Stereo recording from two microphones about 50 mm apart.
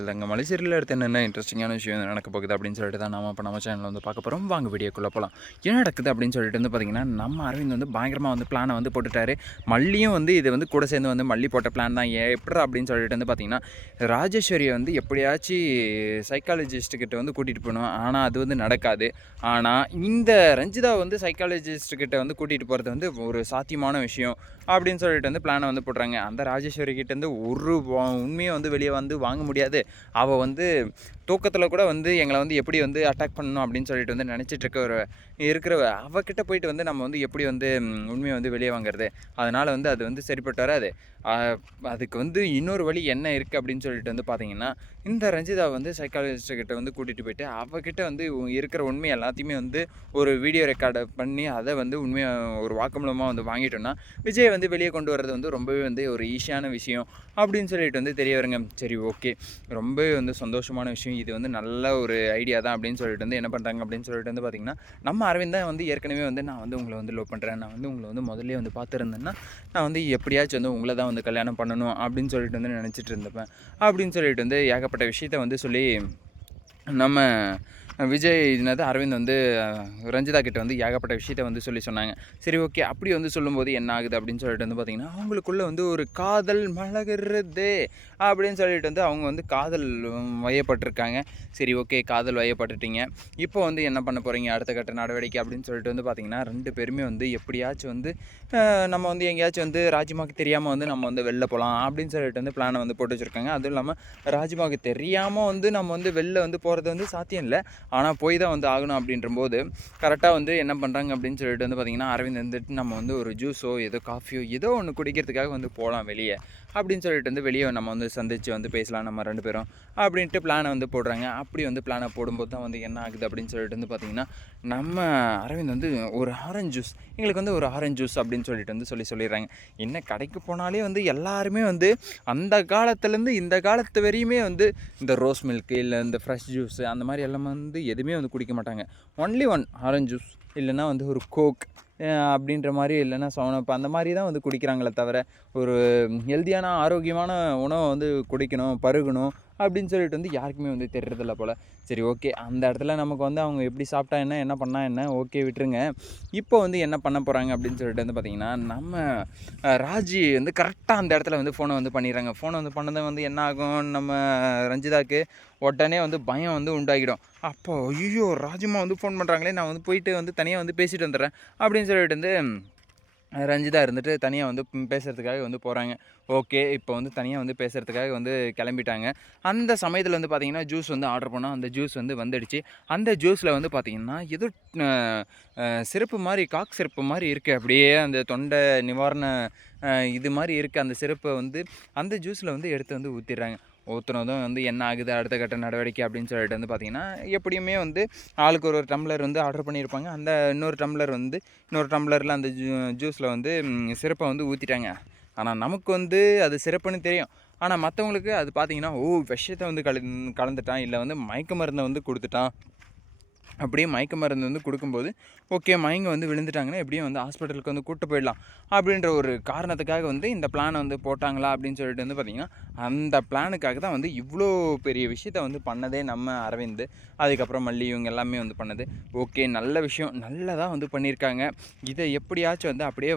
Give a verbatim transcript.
இல்லைங்க மலைசேரியில் அடுத்து என்னென்ன இன்ட்ரெஸ்டிங்கான விஷயம் நடக்க போகுது அப்படின்னு சொல்லிட்டு தான் நம்ம இப்போ நம்ம சேனலில் வந்து பார்க்க போகிறோம். வாங்க வீடியோக்குள்ளே போகலாம். என்ன நடக்குது அப்படின்னு சொல்லிட்டு வந்து பார்த்திங்கன்னா, நம்ம அரவிந்த் வந்து பயங்கரமாக வந்து பிளானை வந்து போட்டுட்டாரு. மல்லியும் வந்து இது வந்து கூட சேர்ந்து வந்து மல்லி போட்ட பிளான் தான். எப்படா அப்படின்னு சொல்லிட்டு வந்து பார்த்திங்கன்னா, ராஜேஸ்வரியை வந்து எப்படியாச்சும் சைக்காலஜிஸ்ட்டுக்கிட்ட வந்து கூட்டிகிட்டு போகணும். ஆனால் அது வந்து நடக்காது. ஆனால் இந்த ரஞ்சிதா வந்து சைக்காலஜிஸ்ட்டுக்கிட்ட வந்து கூட்டிகிட்டு போகிறது வந்து ஒரு சாத்தியமான விஷயம் அப்படின்னு சொல்லிட்டு வந்து பிளானை வந்து போடுறாங்க. அந்த ராஜேஸ்வரி கிட்டேருந்து ஒரு உண்மையை வந்து வெளியே வந்து வாங்க முடியாது. அவள் வந்து தூக்கத்தில் கூட வந்து எங்களை வந்து எப்படி வந்து அட்டாக் பண்ணணும் அப்படின்னு சொல்லிட்டு வந்து நினச்சிட்டு இருக்க ஒரு இருக்கிறவ அவகிட்ட போயிட்டு வந்து நம்ம வந்து எப்படி வந்து உண்மையை வந்து வெளியே வாங்குறது. அதனால் வந்து அது வந்து சரிப்பட்டு வராது. அதுக்கு வந்து இன்னொரு வழி என்ன இருக்குது அப்படின்னு சொல்லிட்டு வந்து பார்த்தீங்கன்னா, இந்த ரஞ்சிதா வந்து சைக்காலஜிஸ்ட்கிட்ட வந்து கூட்டிகிட்டு போயிட்டு அவகிட்ட வந்து இருக்கிற உண்மை எல்லாத்தையுமே வந்து ஒரு வீடியோ ரெக்கார்டை பண்ணி அதை வந்து உண்மையாக ஒரு வாக்குமூலமாக வந்து வாங்கிட்டோன்னா விஜய் வந்து வெளியே கொண்டு வர்றது வந்து ரொம்பவே வந்து ஒரு ஈஸியான விஷயம் அப்படின்னு சொல்லிட்டு வந்து தெரிய வருங்க. சரி, ஓகே, ரொம்பவே வந்து சந்தோஷமான விஷயம். இது வந்து நல்ல ஒரு ஐடியா தான் அப்படின்னு சொல்லிட்டு வந்து என்ன பண்ணுறாங்க அப்படின்னு சொல்லிட்டு வந்து பார்த்திங்கன்னா, நம்ம அரவிந்த் தான் வந்து ஏற்கனவே வந்து நான் வந்து உங்களை வந்து லவ் பண்ணுறேன், நான் வந்து உங்களை வந்து முதல்ல வந்து பார்த்துருந்தேன்னா நான் வந்து எப்படியாச்சும் வந்து உங்களை தான் வந்து கல்யாணம் பண்ணணும் அப்படின்னு சொல்லிட்டு வந்து நினச்சிட்டு இருந்தப்பேன் அப்படின்னு சொல்லிட்டு வந்து ஏகப்பட்ட விஷயத்த வந்து சொல்லி நம்ம விஜய் என்னது அரவிந்த் வந்து ரஞ்சிதா கிட்ட வந்து ஏகப்பட்ட விஷயத்தை வந்து சொல்லி சொன்னாங்க. சரி, ஓகே, அப்படி வந்து சொல்லும்போது என்ன ஆகுது அப்படின்னு சொல்லிட்டு வந்து பார்த்திங்கன்னா, அவங்களுக்குள்ளே வந்து ஒரு காதல் மலகிறது அப்படின்னு சொல்லிட்டு வந்து அவங்க வந்து காதல் வயப்பட்டிருக்காங்க. சரி, ஓகே, காதல் வயப்பட்டுட்டீங்க, இப்போ வந்து என்ன பண்ண போகிறீங்க அடுத்த கட்ட நடவடிக்கை அப்படின்னு சொல்லிட்டு வந்து பார்த்திங்கன்னா, ரெண்டு பேருமே வந்து எப்படியாச்சும் வந்து நம்ம வந்து எங்கேயாச்சும் வந்து ராஜிமாவுக்கு தெரியாமல் வந்து நம்ம வந்து வெளில போகலாம் அப்படின்னு சொல்லிட்டு வந்து பிளானை வந்து போட்டு வச்சுருக்காங்க. அதுவும் இல்லாமல் ராஜிமாவுக்கு தெரியாமல் வந்து நம்ம வந்து வெளில வந்து போகிறது வந்து சாத்தியம் இல்லை, ஆனால் போய் தான் வந்து ஆகணும் அப்படின்றபோது கரெக்டாக வந்து என்ன பண்ணுறாங்க அப்படின்னு சொல்லிட்டு வந்து பார்த்திங்கன்னா, அரவிந்த் வந்துட்டு நம்ம வந்து ஒரு ஜூஸோ ஏதோ காஃபியோ ஏதோ ஒன்று குடிக்கிறதுக்காக வந்து போகலாம் வெளியே அப்படின்னு சொல்லிட்டு வந்து வெளியே நம்ம வந்து சந்தித்து வந்து பேசலாம் நம்ம ரெண்டு பேரும் அப்படின்ட்டு பிளானை வந்து போடுறாங்க. அப்படி வந்து பிளானை போடும்போது தான் வந்து என்ன ஆகுது அப்படின்னு சொல்லிட்டு வந்து பார்த்திங்கன்னா, நம்ம அரவிந்த் வந்து ஒரு ஆரஞ்சு ஜூஸ் எங்களுக்கு வந்து ஒரு ஆரஞ்சு ஜூஸ் அப்படின்னு சொல்லிட்டு வந்து சொல்லி சொல்லிடுறாங்க. என்ன கடைக்கு போனாலே வந்து எல்லாருமே வந்து அந்த காலத்துலேருந்து இந்த காலத்து வரையுமே வந்து இந்த ரோஸ் மில்க்கு இல்லை இந்த ஃப்ரெஷ் ஜூஸு அந்த மாதிரி எல்லாம் வந்து எதுவுமே வந்து குடிக்க மாட்டாங்க. ஒன்லி ஒன் ஆரஞ்சு ஜூஸ் இல்லைன்னா வந்து ஒரு கோக் அப்படின்ற மாதிரி இல்லைன்னா சவனப் அந்த மாதிரி தான் வந்து குடிக்கிறாங்களே தவிர ஒரு ஹெல்த்தியான ஆரோக்கியமான உணவை வந்து குடிக்கணும் பருகணும் அப்படின்னு சொல்லிட்டு வந்து யாருக்குமே வந்து தெரியறதில்ல போல். சரி, ஓகே, அந்த இடத்துல நமக்கு வந்து அவங்க எப்படி சாப்பிட்டா என்ன என்ன பண்ணால் என்ன ஓகே விட்டுருங்க. இப்போ வந்து என்ன பண்ண போகிறாங்க அப்படின்னு சொல்லிட்டு வந்து பார்த்திங்கன்னா, நம்ம ராஜி வந்து கரெக்டாக அந்த இடத்துல வந்து ஃபோனை வந்து பண்ணிடுறாங்க. ஃபோனை வந்து பண்ணதை வந்து என்ன ஆகும், நம்ம ரஞ்சிதாவுக்கு உடனே வந்து பயம் வந்து உண்டாகிடும். அப்போ ஐயோ ராஜிமா வந்து ஃபோன் பண்ணுறாங்களே, நான் வந்து போயிட்டு வந்து தனியாக வந்து பேசிட்டு வந்துடுறேன் அப்படின்னு சொல்லிட்டு வந்து ரஞ்சிதா இருந்துட்டு தனியாக வந்து பேசுகிறதுக்காக வந்து போகிறாங்க. ஓகே, இப்போ வந்து தனியாக வந்து பேசுகிறதுக்காக வந்து கிளம்பிட்டாங்க. அந்த சமயத்தில் வந்து பார்த்திங்கன்னா ஜூஸ் வந்து ஆர்டர் பண்ணோம். அந்த ஜூஸ் வந்து வந்துடுச்சு. அந்த ஜூஸில் வந்து பார்த்திங்கன்னா ஏதோ சிறப்பு மாதிரி காக் சிறப்பு மாதிரி இருக்குது, அப்படியே அந்த தொண்டை நிவாரண இது மாதிரி இருக்குது. அந்த சிறப்பை வந்து அந்த ஜூஸில் வந்து எடுத்து வந்து ஊற்றிடுறாங்க. ஊற்றுனதும் வந்து என்ன ஆகுது அடுத்த கட்ட நடவடிக்கை அப்படின்னு சொல்லிட்டு வந்து பார்த்திங்கன்னா, எப்படியுமே வந்து ஆளுக்கு ஒரு ஒரு டம்ளர் வந்து ஆர்டர் பண்ணியிருப்பாங்க. அந்த இன்னொரு டம்ளர் வந்து இன்னொரு டம்ளரில் அந்த ஜூ ஜூஸில் வந்து சிறப்பை வந்து ஊற்றிட்டாங்க. ஆனால் நமக்கு வந்து அது சிறப்புன்னு தெரியும். ஆனால் மற்றவங்களுக்கு அது பார்த்திங்கன்னா, ஓ விஷத்தை வந்து கல கலந்துட்டான் இல்லை வந்து மயக்க மருந்தை வந்து கொடுத்துட்டான். அப்படியே மயக்க மருந்து வந்து கொடுக்கும்போது ஓகே மயங்க வந்து விழுந்துட்டாங்கன்னா எப்படியும் வந்து ஹாஸ்பிட்டலுக்கு வந்து கூட்டு போயிடலாம் அப்படின்ற ஒரு காரணத்துக்காக வந்து இந்த பிளானை வந்து போட்டாங்களா அப்படின்னு சொல்லிட்டு வந்து பார்த்திங்கன்னா, அந்த பிளானுக்காக தான் வந்து இவ்வளோ பெரிய விஷயத்த வந்து பண்ணதே நம்ம அரவிந்த். அதுக்கப்புறம் மல்லி இவங்க எல்லாமே வந்து பண்ணது. ஓகே, நல்ல விஷயம், நல்லதாக வந்து பண்ணியிருக்காங்க. இதை எப்படியாச்சும் வந்து அப்படியே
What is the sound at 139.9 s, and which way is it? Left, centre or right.
Speech, right.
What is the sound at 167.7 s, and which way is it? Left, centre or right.
Speech, left.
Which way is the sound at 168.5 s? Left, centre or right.
Left.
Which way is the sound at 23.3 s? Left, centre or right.
Left.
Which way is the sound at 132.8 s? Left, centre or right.
Left.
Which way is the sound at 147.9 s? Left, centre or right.
Centre.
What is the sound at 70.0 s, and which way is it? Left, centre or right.
Speech, left.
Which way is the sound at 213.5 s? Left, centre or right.
Left.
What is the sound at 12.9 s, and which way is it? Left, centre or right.
Speech, left.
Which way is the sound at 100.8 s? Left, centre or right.
Left.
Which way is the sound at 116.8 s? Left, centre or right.
Left.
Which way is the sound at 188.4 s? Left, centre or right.
Left.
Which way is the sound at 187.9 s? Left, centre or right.
Left.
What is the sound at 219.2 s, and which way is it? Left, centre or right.
Speech, left.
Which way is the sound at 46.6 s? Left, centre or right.
Left.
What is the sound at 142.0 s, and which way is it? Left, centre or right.
Speech, right.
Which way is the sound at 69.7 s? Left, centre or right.
Left.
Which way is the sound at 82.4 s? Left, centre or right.
Left.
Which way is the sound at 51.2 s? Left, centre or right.
Left.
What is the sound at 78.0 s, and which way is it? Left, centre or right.
Speech, left.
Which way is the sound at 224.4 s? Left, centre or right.
Left.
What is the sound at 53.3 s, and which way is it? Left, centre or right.
Speech, left.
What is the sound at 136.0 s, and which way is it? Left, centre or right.
Speech, centre.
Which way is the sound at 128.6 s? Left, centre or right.
Left.